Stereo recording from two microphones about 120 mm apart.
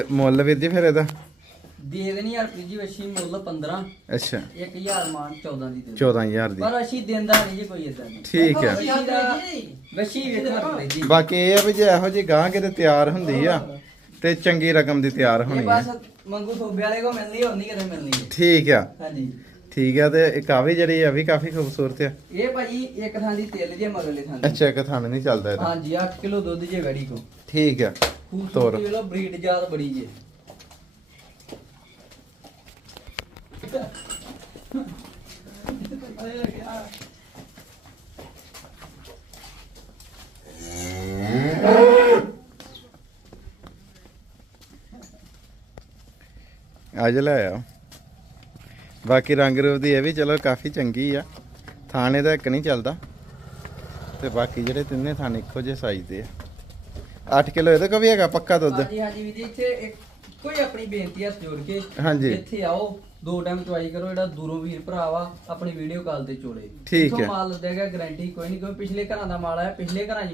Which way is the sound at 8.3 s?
20° right (ahead or behind).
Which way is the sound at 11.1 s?
25° right (ahead or behind).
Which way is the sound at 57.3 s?
25° right (ahead or behind).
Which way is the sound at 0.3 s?
20° right (ahead or behind).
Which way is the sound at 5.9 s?
20° right (ahead or behind).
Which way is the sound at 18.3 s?
25° right (ahead or behind).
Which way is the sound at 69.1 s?
5° right (ahead or behind).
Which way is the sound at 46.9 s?
25° right (ahead or behind).